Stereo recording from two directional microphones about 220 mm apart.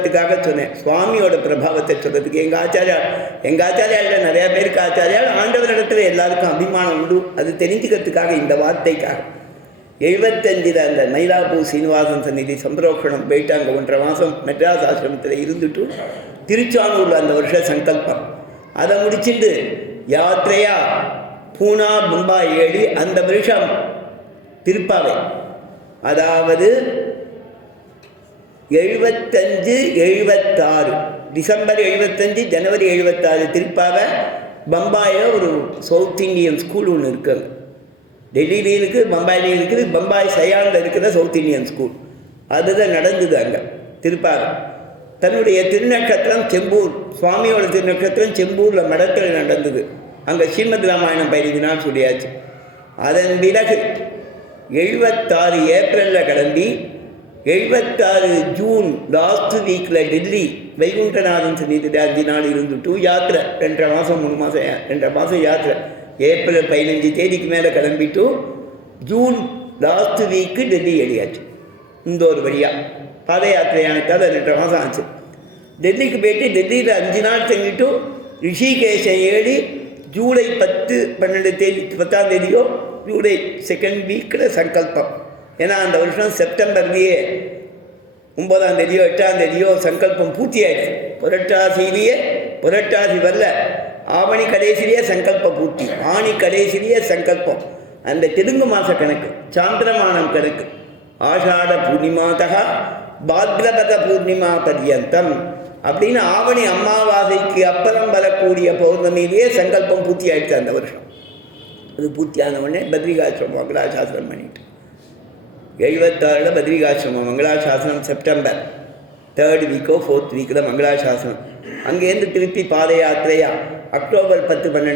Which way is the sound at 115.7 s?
45° right (ahead or behind).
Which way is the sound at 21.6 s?
40° right (ahead or behind).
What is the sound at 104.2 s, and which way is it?
A man's voice, 40° right (ahead or behind).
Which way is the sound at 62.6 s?
40° right (ahead or behind).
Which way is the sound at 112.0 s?
45° right (ahead or behind).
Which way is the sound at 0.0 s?
45° right (ahead or behind).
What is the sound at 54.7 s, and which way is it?
A man's voice, 45° right (ahead or behind).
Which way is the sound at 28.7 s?
40° right (ahead or behind).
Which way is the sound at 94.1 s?
40° right (ahead or behind).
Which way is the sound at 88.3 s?
45° right (ahead or behind).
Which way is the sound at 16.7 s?
40° right (ahead or behind).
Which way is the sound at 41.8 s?
40° right (ahead or behind).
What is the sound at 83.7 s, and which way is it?
A man's voice, 45° right (ahead or behind).